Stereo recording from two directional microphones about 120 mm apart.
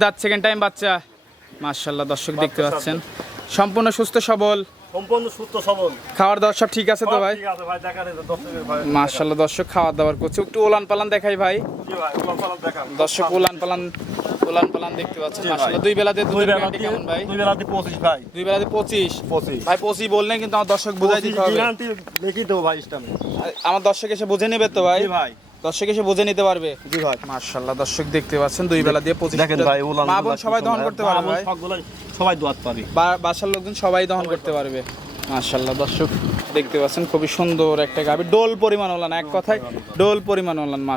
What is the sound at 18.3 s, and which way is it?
Speech, centre (ahead or behind).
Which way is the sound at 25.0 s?
25° right (ahead or behind).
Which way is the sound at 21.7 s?
25° right (ahead or behind).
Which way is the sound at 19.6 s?
Centre (ahead or behind).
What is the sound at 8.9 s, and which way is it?
Speech, 5° right (ahead or behind).